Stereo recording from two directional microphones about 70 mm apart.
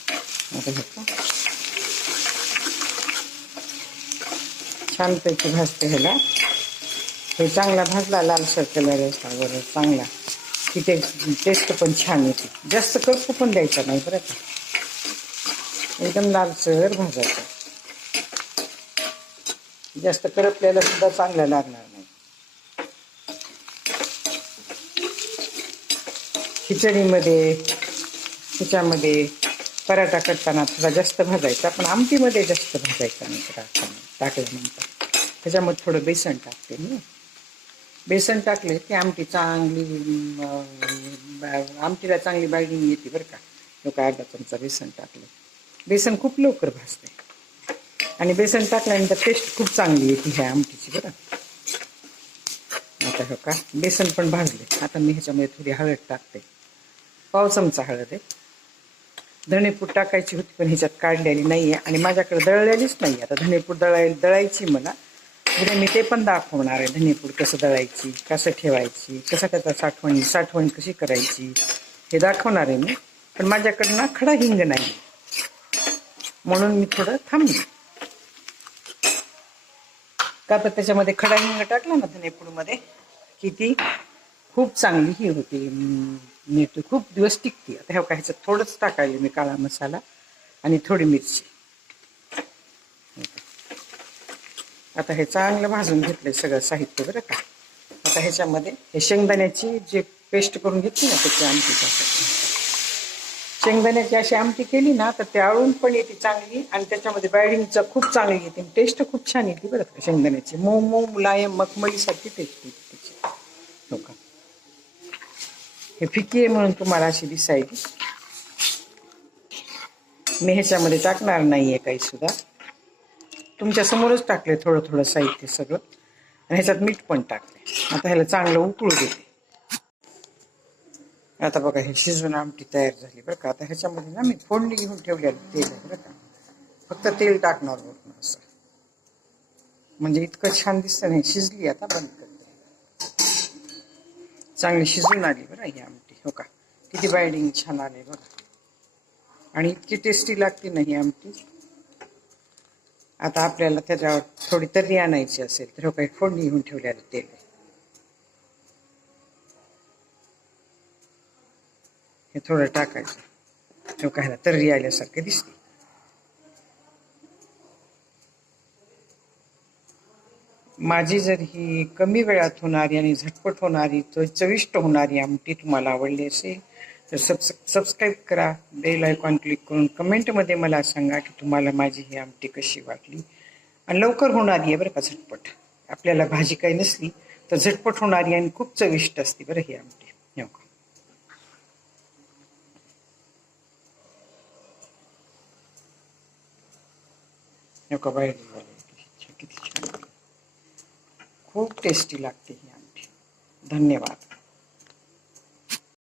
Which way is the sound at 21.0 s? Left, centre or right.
Centre.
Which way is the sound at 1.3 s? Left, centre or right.
Right.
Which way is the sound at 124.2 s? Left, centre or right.
Centre.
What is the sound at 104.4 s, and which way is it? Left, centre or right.
Speech, right.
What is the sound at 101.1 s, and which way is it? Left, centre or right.
Speech, right.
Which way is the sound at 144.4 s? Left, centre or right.
Right.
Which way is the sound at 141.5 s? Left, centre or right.
Right.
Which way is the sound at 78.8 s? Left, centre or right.
Centre.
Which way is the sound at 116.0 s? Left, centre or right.
Centre.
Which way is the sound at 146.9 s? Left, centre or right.
Right.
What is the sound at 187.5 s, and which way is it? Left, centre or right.
A man's voice, centre.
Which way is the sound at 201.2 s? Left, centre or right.
Centre.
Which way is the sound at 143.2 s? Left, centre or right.
Right.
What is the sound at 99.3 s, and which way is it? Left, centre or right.
Speech, right.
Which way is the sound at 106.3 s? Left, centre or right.
Centre.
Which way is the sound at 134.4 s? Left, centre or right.
Right.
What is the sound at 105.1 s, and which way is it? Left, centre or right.
Speech, centre.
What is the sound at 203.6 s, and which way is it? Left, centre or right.
A man's voice, centre.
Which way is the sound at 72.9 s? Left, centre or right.
Right.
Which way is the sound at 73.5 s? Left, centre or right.
Right.